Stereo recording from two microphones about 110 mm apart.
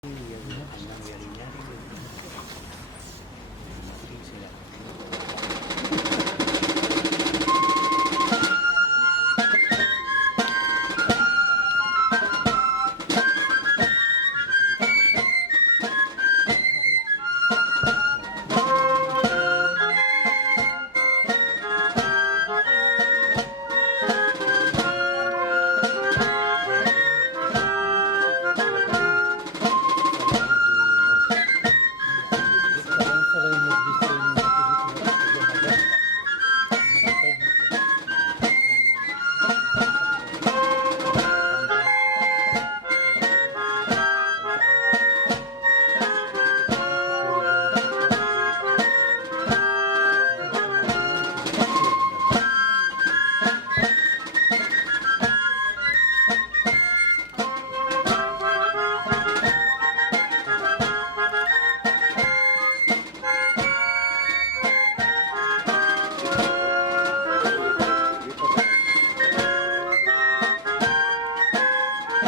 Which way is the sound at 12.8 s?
35° right (ahead or behind).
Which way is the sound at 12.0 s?
35° right (ahead or behind).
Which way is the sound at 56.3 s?
35° right (ahead or behind).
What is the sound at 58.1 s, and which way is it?
Music, 35° right (ahead or behind).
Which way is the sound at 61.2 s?
30° right (ahead or behind).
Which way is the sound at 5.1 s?
35° right (ahead or behind).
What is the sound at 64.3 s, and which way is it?
Music, 35° right (ahead or behind).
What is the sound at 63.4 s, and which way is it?
Music, 45° right (ahead or behind).